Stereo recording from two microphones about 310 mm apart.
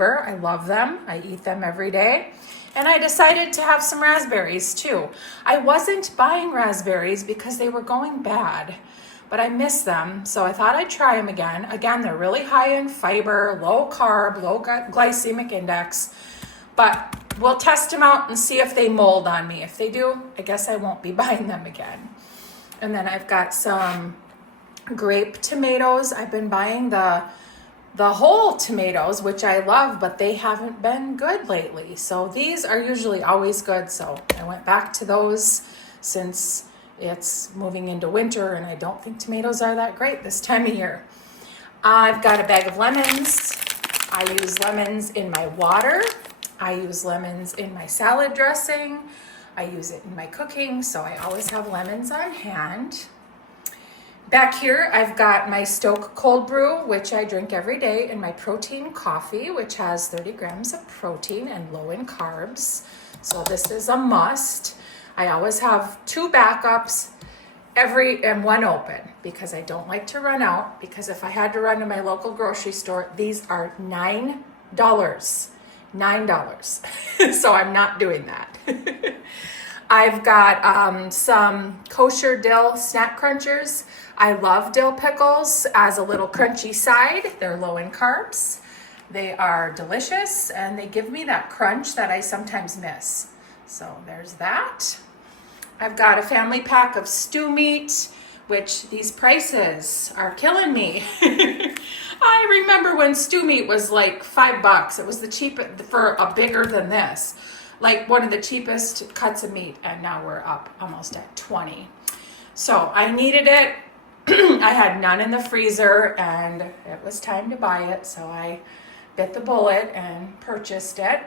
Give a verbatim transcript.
I love them. I eat them every day. And I decided to have some raspberries too. I wasn't buying raspberries because they were going bad, but I miss them. So I thought I'd try them again. Again, they're really high in fiber, low carb, low glycemic index, but we'll test them out and see if they mold on me. If they do, I guess I won't be buying them again. And then I've got some grape tomatoes. I've been buying the the whole tomatoes, which I love, but they haven't been good lately. So these are usually always good. So I went back to those since it's moving into winter and I don't think tomatoes are that great this time of year. I've got a bag of lemons. I use lemons in my water. I use lemons in my salad dressing. I use it in my cooking, so I always have lemons on hand. Back here, I've got my Stok Cold Brew, which I drink every day, and my protein coffee, which has thirty grams of protein and low in carbs. So this is a must. I always have two backups every and one open because I don't like to run out, because if I had to run to my local grocery store, these are nine dollars. nine dollars. So I'm not doing that. I've got um, some kosher dill snack crunchers. I love dill pickles as a little crunchy side. They're low in carbs. They are delicious and they give me that crunch that I sometimes miss. So there's that. I've got a family pack of stew meat, which these prices are killing me. I remember when stew meat was like five bucks. It was the cheapest for a bigger than this, like one of the cheapest cuts of meat, and now we're up almost at twenty. So I needed it. I had none in the freezer and it was time to buy it. So I bit the bullet and purchased it.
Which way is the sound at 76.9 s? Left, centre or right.
Centre.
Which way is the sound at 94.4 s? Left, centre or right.
Centre.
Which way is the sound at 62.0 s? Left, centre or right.
Centre.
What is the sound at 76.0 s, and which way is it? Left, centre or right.
A woman's voice, left.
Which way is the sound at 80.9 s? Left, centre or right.
Centre.